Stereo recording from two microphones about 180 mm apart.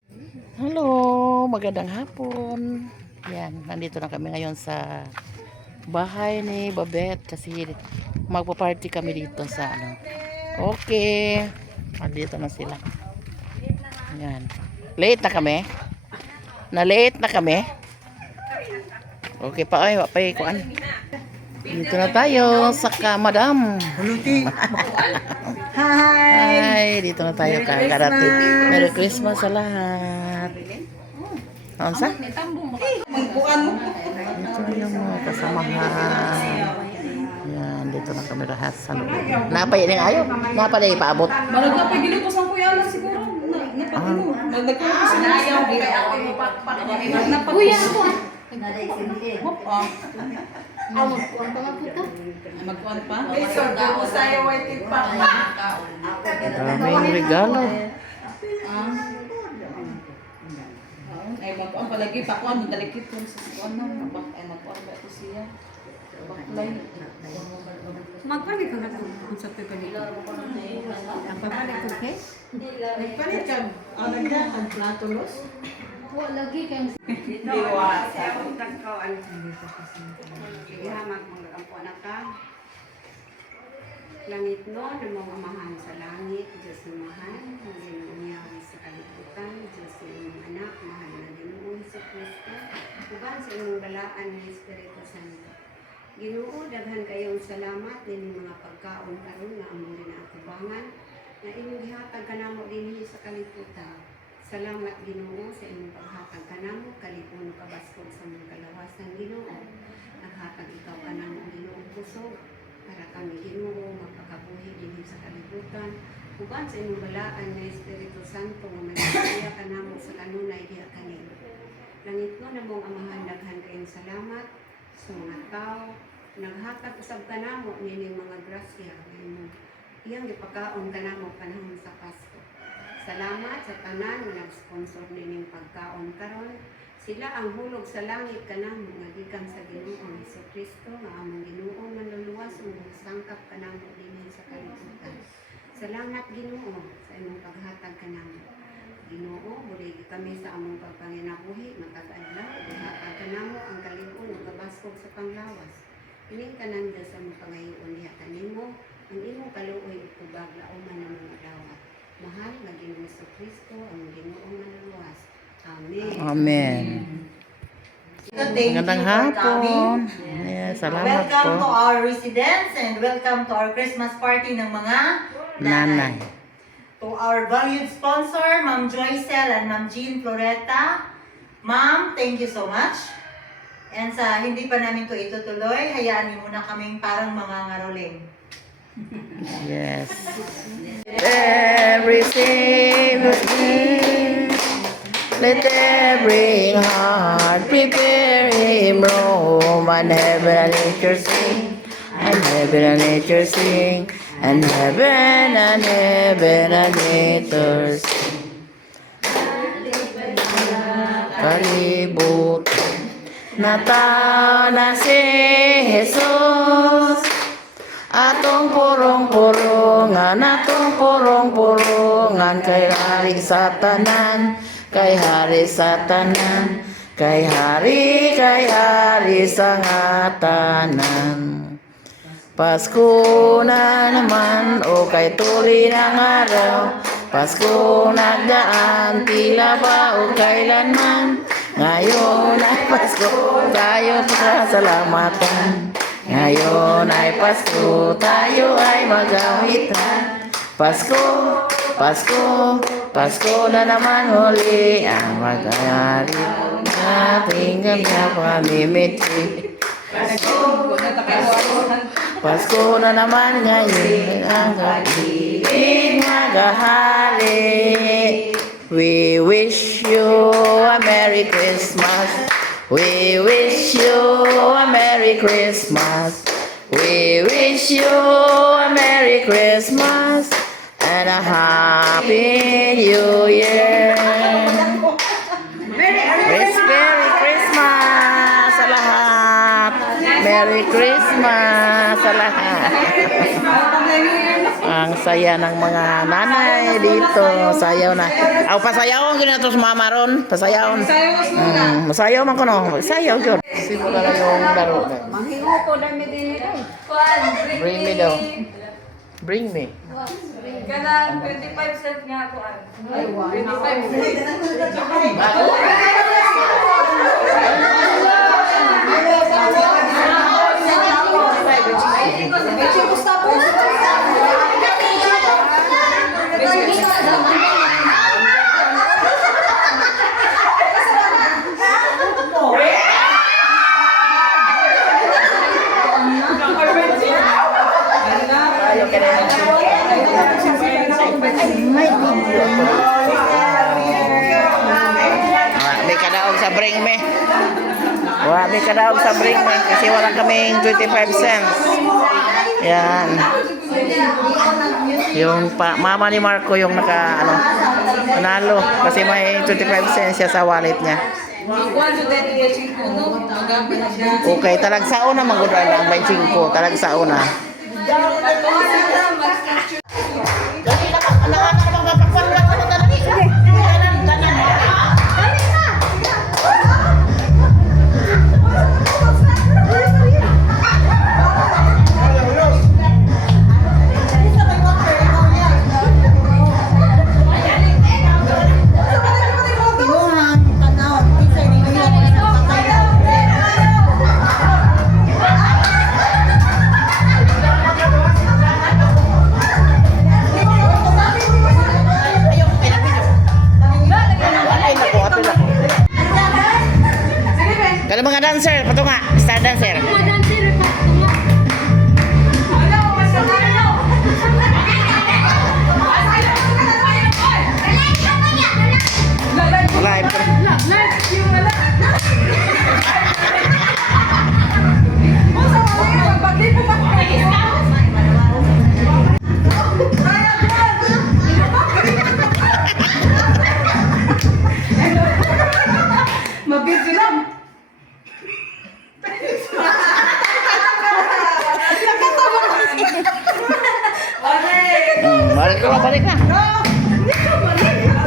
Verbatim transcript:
Hello, magandang hapon. Yan, nandito na kami ngayon sa bahay ni Babette kasi magpa-party kami dito sa ano. Okay. Nandito na sila. Yan. Late na kami. Na late na kami. Okay pa ay, wapay kuan. Dito na tayo sa Madam. Hi! Hi! Dito na tayo kakarating. Merry Christmas sa lahat. Ano sa? Dito yung mga kasamahan. Yan, dito na kami lahat sa loob. Napay din ayo? Napay din paabot? Marag na pag gilutos ang kuya lang siguro. Napatulo. Nagdagkulo sa nayaw. Kuya ako. Hop ah. Ah, magkuhan pa nga po ito. Magkuhan pa? May sordo mo sa'yo, waiting pa. Maraming regalo. Ay, magkuhan palagi. Pakuhan, madalikit ko sa kuhan na. Ay, magkuhan ba ito siya? Baklay. Magpalit ka na kung sa ito kanila. Ang papalit ko, okay? Nagpalit ka. Ano na? Ang platulos? Oh, lagi kang dito. Diwa. Sa utang ko ano dito kasi. Ihamag mga kampo anak ka. Langit no, na mamamahan sa langit, Diyos na mahal, hindi nangyari sa kalibutan, Diyos na iyong anak, mahal na Ginoo sa Kristo. Uban sa iyong balaan ng Espiritu Santo. Ginoo, daghan kayong salamat din mga pagkaon karon nga among ginaakubangan na inyong gihatag kanamo dinhi sa kalibutan. Salamat Ginoo sa imong paghatag kanamo kalipon kabaskog sa mga kalawasan Ginoo. Naghatag ikaw kanamo Ginoo kusog para kami Ginoo magpakabuhi dinhi sa kalibutan. Uban sa imong balaan nga Espiritu Santo nga magsiya kanamo sa kanunay diha kanimo. Langit mo namong amahan daghan kayong salamat sa mga tao naghatag usab kanamo nining mga grasya nga imong iyang gipakaon kanamo panahon sa Pasko. Salamat sa tanan nga nag-sponsor nining pagkaon karon. Sila ang hulog sa langit kanamo nga gikan sa Ginoong Jesucristo nga among Ginoo manluluwas ug sangkap kanamo dinhi sa kalibutan. Salamat Ginoo sa imong paghatag kanamo. Ginoo, buligi kami sa among pagpanginabuhi matag adlaw gihatag kanamo ang kalipon ug kabaskog sa panglawas. Ining kananda sa among pangayoon diha kanimo ang imong kaluoy ug tubag lauman ng mga dawat. Mahal na Ginoo sa Kristo ang Ginoong manluwas. Amen. Amen. Magandang hapon. Yeah, salamat welcome po. To our residents and welcome to our Christmas party ng mga nanay. nanay. To our valued sponsor, Ma'am Joycel and Ma'am Jean Floreta. Ma'am, thank you so much. And sa hindi pa namin to itutuloy, hayaan niyo muna kaming parang mga ngaroling. Yes. Every single day, let every heart prepare him roam, and heaven and nature sing, and heaven and nature sing, and heaven and heaven and nature sing. Kalibutan na tao na si Jesus, atong purong-purungan, atong purong-purungan, kay hari sa tanan, kay hari sa tanan, kay hari, kay hari sa nga tanan. Pasko na naman o kay tuloy ng araw, Pasko nagdaan, tila ba o kailanman. Ngayon ay Pasko, tayo pasasalamatan. Ngayon ay Pasko, tayo ay magawitan. Pasko, Pasko, Pasko na naman huli ang mag-ayari nating ganda pamimiti. Pasko, Pasko na naman ngayon ang pag-ibig maghahali. We wish you a Merry Christmas. We wish you a Merry Christmas. We wish you a Merry Christmas and a Happy New Year. Merry Christmas sa lahat. Merry Christmas sa lahat. Ang saya ng mga nanay dito. Sayaw na. Aw, pasayaw ko na ito sa mama ron. Pasayaw. Um, masayaw man ko no. Sayaw ko. Simula na yung laro. Manghingo ko dami din ito. Bring me daw. Bring me. Kanang twenty-five cents nga ako. Ay, twenty-five cents. May kadaog sa bring me. Wala, may kadaog sa bring me kasi wala kaming twenty-five cents. Yan. Yung pa, mama ni Marco yung naka ano, nanalo kasi may twenty-five cents siya sa wallet niya. Okay, talagsao na magudaan ang twenty-five, talagsao na. Kalau mga dancer, patunga, star dancer. Live. Mabit sila. Balik na, balik na.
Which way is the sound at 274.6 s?
20° left (ahead or behind).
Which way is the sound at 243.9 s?
Centre (ahead or behind).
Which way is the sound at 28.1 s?
55° right (ahead or behind).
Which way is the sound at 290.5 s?
15° left (ahead or behind).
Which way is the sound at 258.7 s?
5° left (ahead or behind).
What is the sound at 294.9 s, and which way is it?
A man's voice, 10° left (ahead or behind).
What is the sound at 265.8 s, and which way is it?
Mantra, 10° left (ahead or behind).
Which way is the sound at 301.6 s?
15° left (ahead or behind).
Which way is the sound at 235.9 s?
15° left (ahead or behind).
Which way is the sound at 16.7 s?
Centre (ahead or behind).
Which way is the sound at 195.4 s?
15° left (ahead or behind).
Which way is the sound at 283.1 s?
20° left (ahead or behind).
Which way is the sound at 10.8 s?
5° left (ahead or behind).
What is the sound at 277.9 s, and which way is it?
Female singing, 5° left (ahead or behind).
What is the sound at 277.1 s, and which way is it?
Mantra, 5° left (ahead or behind).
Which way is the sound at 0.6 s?
5° left (ahead or behind).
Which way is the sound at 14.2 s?
5° left (ahead or behind).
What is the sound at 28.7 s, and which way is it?
A woman's voice, 25° left (ahead or behind).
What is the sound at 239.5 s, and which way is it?
Child singing, 20° left (ahead or behind).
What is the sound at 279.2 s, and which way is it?
Mantra, 10° left (ahead or behind).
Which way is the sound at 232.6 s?
15° left (ahead or behind).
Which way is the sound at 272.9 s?
15° left (ahead or behind).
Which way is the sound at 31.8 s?
15° left (ahead or behind).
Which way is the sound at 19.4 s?
5° left (ahead or behind).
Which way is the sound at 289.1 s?
20° left (ahead or behind).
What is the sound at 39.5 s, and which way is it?
A woman's voice, 5° right (ahead or behind).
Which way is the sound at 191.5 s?
10° left (ahead or behind).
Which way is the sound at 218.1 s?
20° left (ahead or behind).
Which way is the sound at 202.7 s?
10° left (ahead or behind).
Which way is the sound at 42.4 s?
40° right (ahead or behind).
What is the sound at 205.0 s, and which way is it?
Mantra, 15° left (ahead or behind).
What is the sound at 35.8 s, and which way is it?
A woman's voice, 20° left (ahead or behind).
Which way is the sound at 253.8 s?
10° left (ahead or behind).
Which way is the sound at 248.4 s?
10° left (ahead or behind).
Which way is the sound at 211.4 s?
20° left (ahead or behind).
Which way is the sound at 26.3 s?
10° left (ahead or behind).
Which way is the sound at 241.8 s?
20° left (ahead or behind).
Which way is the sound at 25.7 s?
15° right (ahead or behind).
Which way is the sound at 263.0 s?
20° left (ahead or behind).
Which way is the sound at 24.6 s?
10° left (ahead or behind).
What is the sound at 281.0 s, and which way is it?
Mantra, 15° left (ahead or behind).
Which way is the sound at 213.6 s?
15° left (ahead or behind).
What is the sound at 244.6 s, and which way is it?
Carnatic music, 10° left (ahead or behind).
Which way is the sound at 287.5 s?
15° left (ahead or behind).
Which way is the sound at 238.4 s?
15° left (ahead or behind).